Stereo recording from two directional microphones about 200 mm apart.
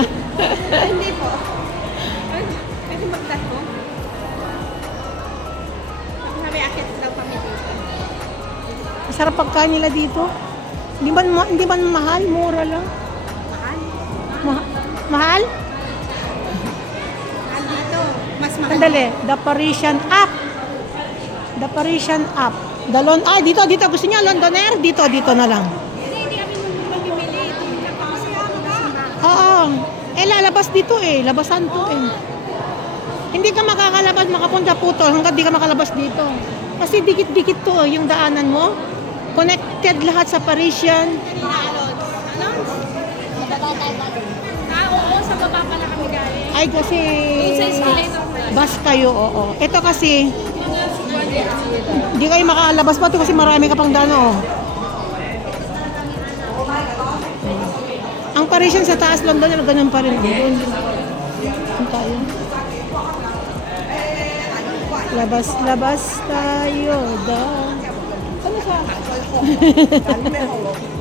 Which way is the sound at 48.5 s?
45° left (ahead or behind).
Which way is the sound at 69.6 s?
25° left (ahead or behind).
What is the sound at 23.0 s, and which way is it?
A woman's voice, 25° left (ahead or behind).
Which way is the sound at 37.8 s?
45° left (ahead or behind).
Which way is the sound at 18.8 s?
Centre (ahead or behind).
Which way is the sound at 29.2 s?
45° left (ahead or behind).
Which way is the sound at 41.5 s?
55° left (ahead or behind).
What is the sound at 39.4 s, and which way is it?
A woman's voice, 45° left (ahead or behind).